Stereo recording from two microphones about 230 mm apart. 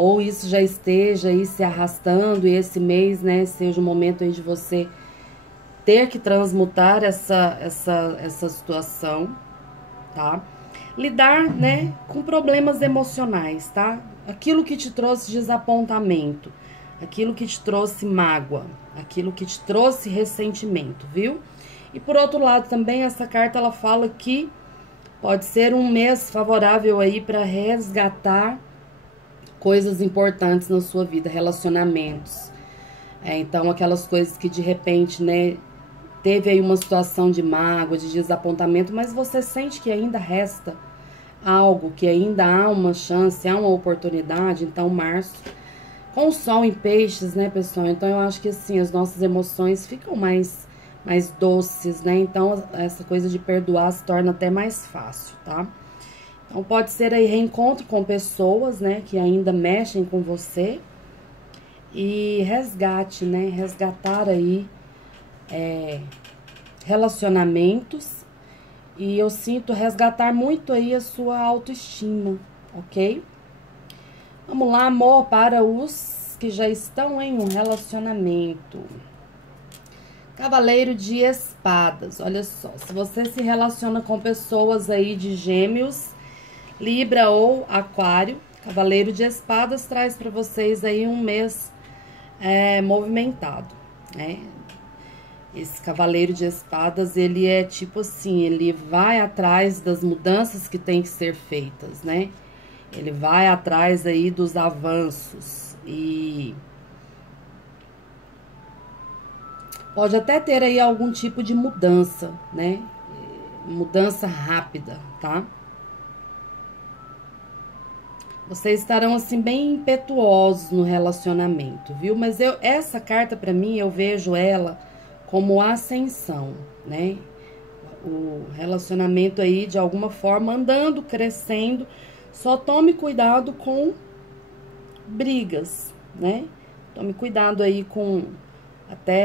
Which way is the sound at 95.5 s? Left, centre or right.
Right.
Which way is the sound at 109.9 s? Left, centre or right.
Right.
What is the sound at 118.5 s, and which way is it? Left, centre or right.
A woman's voice, right.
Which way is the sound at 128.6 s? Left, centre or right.
Right.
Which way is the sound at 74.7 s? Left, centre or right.
Right.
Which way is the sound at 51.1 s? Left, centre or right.
Right.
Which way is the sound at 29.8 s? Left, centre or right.
Right.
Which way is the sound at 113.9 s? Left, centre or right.
Right.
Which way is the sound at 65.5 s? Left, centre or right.
Right.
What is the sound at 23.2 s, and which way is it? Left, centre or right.
Speech, right.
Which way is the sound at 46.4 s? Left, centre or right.
Right.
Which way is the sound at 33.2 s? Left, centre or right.
Right.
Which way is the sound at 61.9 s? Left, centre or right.
Right.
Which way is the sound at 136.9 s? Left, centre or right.
Right.